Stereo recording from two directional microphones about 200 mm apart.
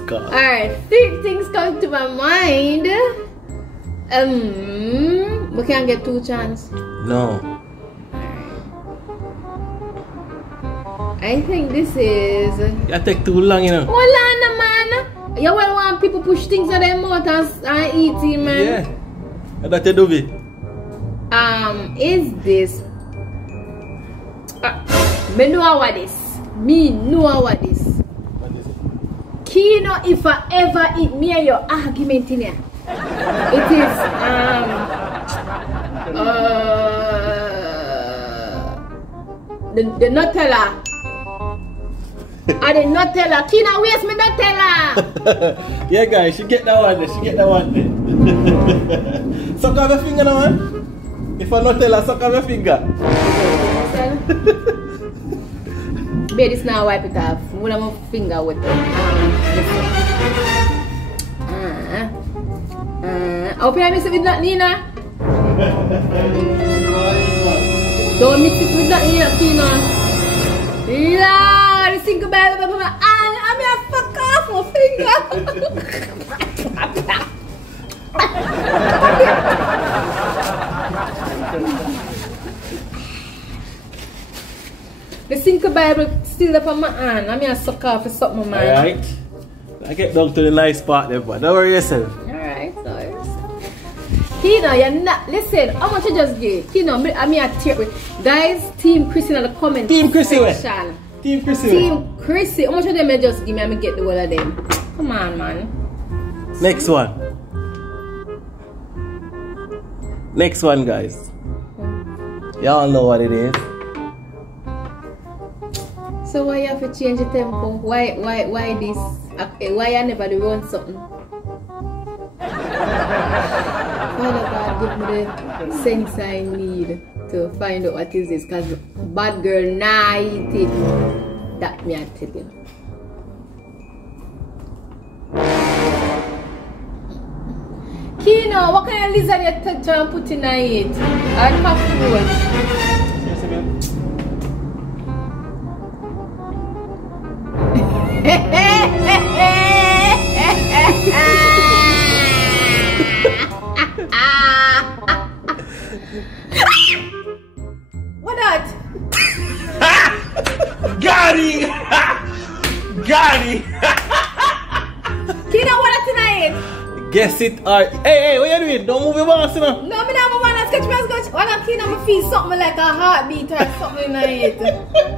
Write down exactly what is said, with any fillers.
God. Alright, third things come to my mind. Um, we can't get two chances. No. I think this is. It take too long, you know. Hold on, man. You will want people push things in their mouth and eat it, man. Yeah. That's what you do. Um, is this? Uh, me know what this. Me know what this. What is it? Kino, if I ever eat me and your argument in here. It is um uh the the Nutella. I did Nutella. Kina, where's my Nutella? Yeah, guys, she get that one there. She get that one there. Suck off your finger now, man. If I Nutella, suck off your finger. Baby, this now wipe it off. One of my finger with it. Uh, uh, open I mix it with that, Nina. Don't mix it with that, Nina, Tina. Lord, think about it. I'm gonna fuck off my finger. The Think Bible still up on my hand. I'm gonna suck off for something, man. Alright. I get down to the nice part there, but don't worry yourself. Alright, so Kino, you're not. Listen, how much you just give? Kino, I'm here to tear with. Guys, Team Chrissy in the comment Team Chrissy section. Team Chrissy. Team Chrissy. How much of them you just give me? I'm gonna get the one of them. Come on, man. Next one. Next one, guys. Y'all know what it is. So why you have to change the tempo? Why why why this? Okay, why you never do run something? Father God, give me the sense I need to find out what is this, because bad girl nah eat it. That me I tell you. Kino, what kind of lizard you try and put in it? I have to. What that? Got it! Got it! Kino, what tonight? Guess it or hey hey, what you doing? Don't move your boss, you know. No, me not move on. Sketch me, sketch. What I'm Kino, I feel something like a heartbeat or something in it.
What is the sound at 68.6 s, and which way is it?
Speech, centre (ahead or behind).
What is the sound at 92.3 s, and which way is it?
Music, 5° left (ahead or behind).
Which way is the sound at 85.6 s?
Centre (ahead or behind).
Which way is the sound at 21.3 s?
Centre (ahead or behind).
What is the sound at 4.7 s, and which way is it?
A woman's voice, centre (ahead or behind).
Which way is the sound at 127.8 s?
Centre (ahead or behind).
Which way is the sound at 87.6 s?
Centre (ahead or behind).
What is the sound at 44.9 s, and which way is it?
Speech, 20° right (ahead or behind).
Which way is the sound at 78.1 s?
Centre (ahead or behind).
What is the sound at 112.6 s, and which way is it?
Speech, 15° right (ahead or behind).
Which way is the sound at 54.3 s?
15° right (ahead or behind).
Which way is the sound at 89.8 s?
45° left (ahead or behind).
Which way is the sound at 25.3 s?
5° left (ahead or behind).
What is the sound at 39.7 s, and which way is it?
Speech, centre (ahead or behind).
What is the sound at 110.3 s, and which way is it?
Speech, 10° right (ahead or behind).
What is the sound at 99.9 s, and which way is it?
Speech, 25° right (ahead or behind).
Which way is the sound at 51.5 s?
25° right (ahead or behind).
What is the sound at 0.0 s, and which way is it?
A woman's voice, centre (ahead or behind).